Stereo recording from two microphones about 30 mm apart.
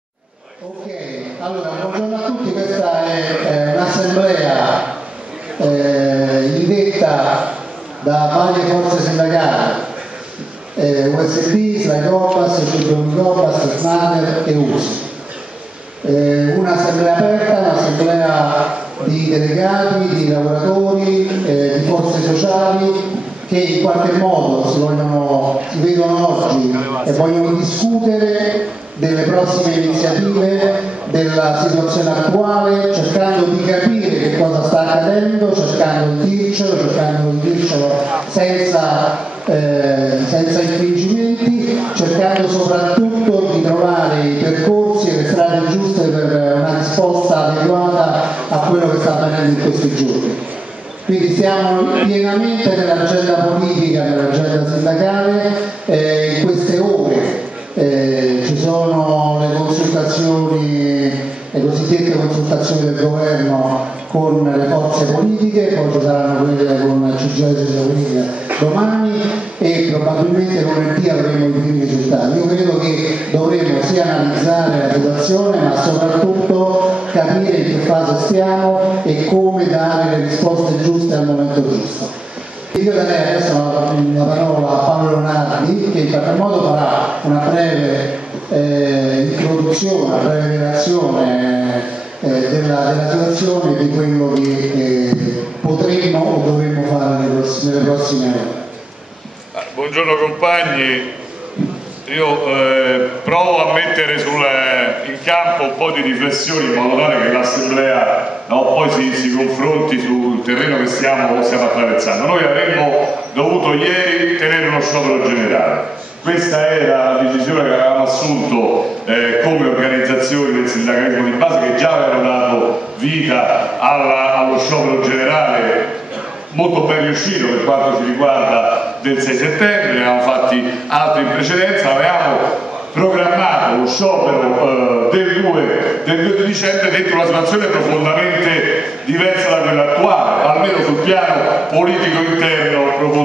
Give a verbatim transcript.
Ok, allora buongiorno a tutti, questa è un'assemblea eh, indetta da varie forze sindacali, eh, U S D, Slycopas, Ciuccionicopas, Snader e U S I. Eh, un'assemblea aperta, un'assemblea di delegati, di lavoratori, eh, di forze sociali che in qualche modo si, vogliono, si vedono oggi e vogliono discutere delle prossime iniziative, della situazione attuale, cercando di capire che cosa sta accadendo, cercando di dircelo, cercando di dircelo senza, eh, senza infringimenti, cercando soprattutto di trovare i percorsi e le strade giuste per una risposta adeguata a quello che sta avvenendo in questi giorni. Quindi siamo pienamente nell'agenda politica, nell'agenda sindacale, eh, in queste ore eh, ci sono le consultazioni, le cosiddette consultazioni del governo con le forze politiche, poi ci saranno quelle con il C G I L della politica domani e probabilmente lunedì avremo i primi risultati. Io credo che dovremo sia analizzare la situazione ma soprattutto capire in che fase stiamo e come dare le risposte giuste al momento giusto. Io darei adesso la parola a Paolo Leonardi che in qualche modo farà una breve eh, introduzione, una breve relazione eh, della, della situazione di quello che eh, potremmo o dovremmo fare nelle prossime, nelle prossime ore. Buongiorno compagni, io eh, provo a mettere sul, in campo un po' di riflessioni in modo tale che l'assemblea no, poi si, si confronti sul terreno che stiamo, stiamo attraversando. Noi avremmo dovuto ieri tenere uno sciopero generale. Questa era la decisione che avevamo assunto eh, come organizzazioni del sindacalismo di base che già avevano dato vita alla, allo sciopero generale molto ben riuscito per quanto ci riguarda del sei settembre, ne avevamo fatti altri in precedenza, avevamo programmato lo sciopero eh, del, due, del due di dicembre dentro una situazione profondamente diversa da quella attuale, almeno sul piano politico interno.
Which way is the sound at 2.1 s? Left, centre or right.
Right.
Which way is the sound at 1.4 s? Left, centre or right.
Right.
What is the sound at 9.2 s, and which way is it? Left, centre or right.
A man's voice, right.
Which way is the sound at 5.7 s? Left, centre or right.
Right.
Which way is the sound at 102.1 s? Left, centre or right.
Centre.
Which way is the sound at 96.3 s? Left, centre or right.
Right.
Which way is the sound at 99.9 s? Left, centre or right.
Centre.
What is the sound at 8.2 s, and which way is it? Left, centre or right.
Speech, right.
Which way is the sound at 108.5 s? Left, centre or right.
Centre.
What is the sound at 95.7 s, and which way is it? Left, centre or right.
A man's voice, right.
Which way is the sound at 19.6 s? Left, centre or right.
Right.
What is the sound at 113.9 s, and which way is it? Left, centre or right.
A man's voice, centre.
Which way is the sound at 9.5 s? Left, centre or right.
Right.